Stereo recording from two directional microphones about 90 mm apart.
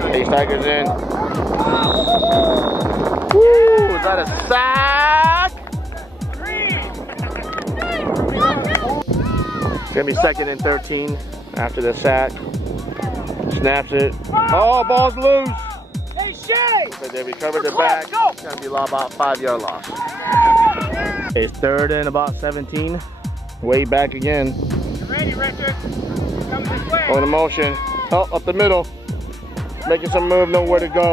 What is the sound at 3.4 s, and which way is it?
Speech, 35° left (ahead or behind).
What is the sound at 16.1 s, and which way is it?
Music, 40° right (ahead or behind).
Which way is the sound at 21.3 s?
40° right (ahead or behind).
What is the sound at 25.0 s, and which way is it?
Speech, 40° left (ahead or behind).